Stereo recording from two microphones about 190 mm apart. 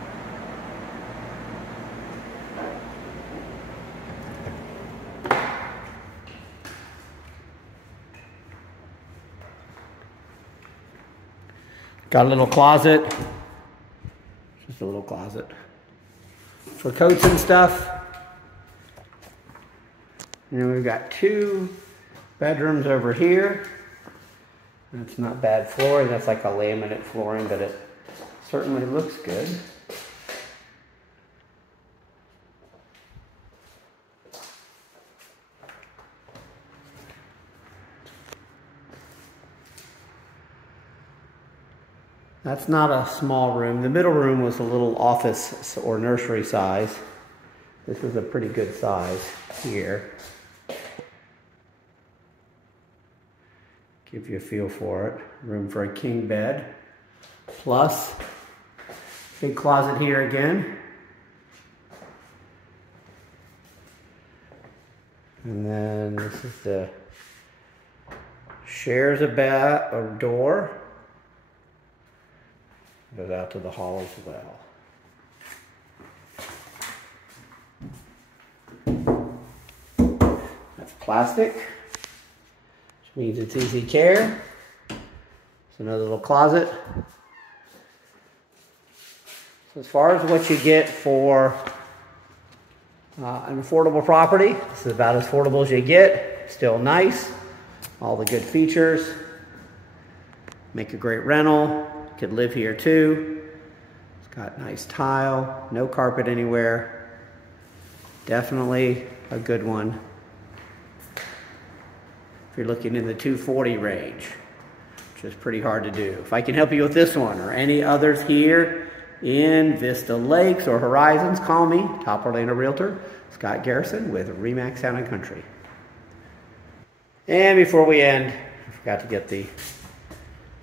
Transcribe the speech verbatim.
Got a little closet, just a little closet for coats and stuff. And then we've got two bedrooms over here. And it's not bad flooring, that's like a laminate flooring, but it certainly looks good. That's not a small room. The middle room was a little office or nursery size. This is a pretty good size here. Give you a feel for it. Room for a king bed. Plus, big closet here again. And then this is the, shares a bed, a door. Goes out to the hall as well. That's plastic, which means it's easy care. It's another little closet. So as far as what you get for uh, an affordable property, this is about as affordable as you get. Still nice. All the good features. Make a great rental. Could live here too. It's got nice tile, no carpet anywhere. Definitely a good one if you're looking in the two forty range, which is pretty hard to do. If I can help you with this one or any others here in Vista Lakes or Horizons, call me, Top Orlando Realtor, Scott Garrison with Remax Town and Country. And before we end, I forgot to get the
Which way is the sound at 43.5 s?
10° left (ahead or behind).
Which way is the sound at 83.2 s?
30° right (ahead or behind).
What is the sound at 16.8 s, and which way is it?
Speech, 25° left (ahead or behind).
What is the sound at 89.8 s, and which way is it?
Speech, 15° right (ahead or behind).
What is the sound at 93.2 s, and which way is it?
Speech, 10° right (ahead or behind).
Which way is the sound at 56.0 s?
15° left (ahead or behind).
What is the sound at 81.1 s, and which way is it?
Speech, 5° right (ahead or behind).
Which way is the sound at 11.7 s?
25° left (ahead or behind).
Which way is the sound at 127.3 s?
5° left (ahead or behind).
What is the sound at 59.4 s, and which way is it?
Speech, 20° left (ahead or behind).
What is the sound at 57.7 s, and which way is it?
Speech, 35° left (ahead or behind).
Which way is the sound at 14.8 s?
5° left (ahead or behind).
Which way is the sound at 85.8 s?
15° right (ahead or behind).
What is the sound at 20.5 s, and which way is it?
Speech, 15° right (ahead or behind).